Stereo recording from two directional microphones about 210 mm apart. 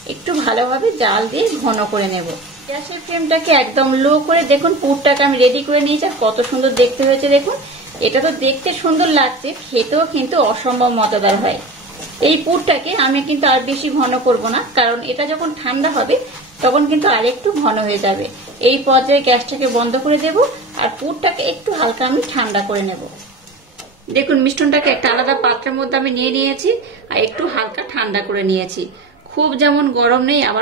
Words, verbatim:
একটু ভালোভাবে জাল দিয়ে ঘন করে নেব। গ্যাসের ফ্লেমটাকে একদম লো করে দেখুন পুরটাকে আমি রেডি করে নিয়েছি। আর কত সুন্দর দেখতে হয়েছে দেখুন। এটা তো দেখতে সুন্দর লাগছে, খেতেও কিন্তু অসম্ভব মজাদার হয়। এই পুরটাকে আমি কিন্তু আর বেশি ঘন করব না, কারণ এটা যখন ঠান্ডা হবে তখন কিন্তু আর একটু ঘন হয়ে যাবে। এই পর্যায়ে গ্যাসটাকে বন্ধ করে দেব আর পুরটাকে একটু হালকা আমি ঠান্ডা করে নেব। দেখুন মিষ্টনটাকে একটা আলাদা পাত্রের মধ্যে আমি নিয়ে নিয়েছি আর একটু হালকা ঠান্ডা করে নিয়েছি। খুব যেমন গরম নেই আবার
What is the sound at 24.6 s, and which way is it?
Speech, 60° right (ahead or behind).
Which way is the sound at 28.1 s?
55° right (ahead or behind).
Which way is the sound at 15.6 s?
25° right (ahead or behind).